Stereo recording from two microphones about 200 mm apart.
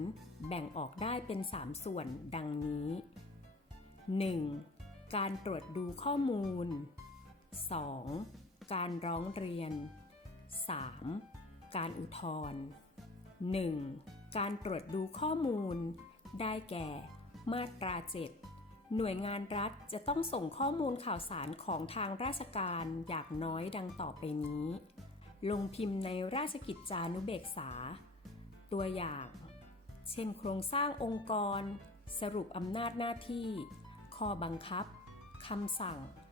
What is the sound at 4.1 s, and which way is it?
Speech, 30° left (ahead or behind).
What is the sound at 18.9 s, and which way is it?
A woman's voice, 30° left (ahead or behind).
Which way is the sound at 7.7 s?
30° left (ahead or behind).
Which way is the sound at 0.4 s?
30° left (ahead or behind).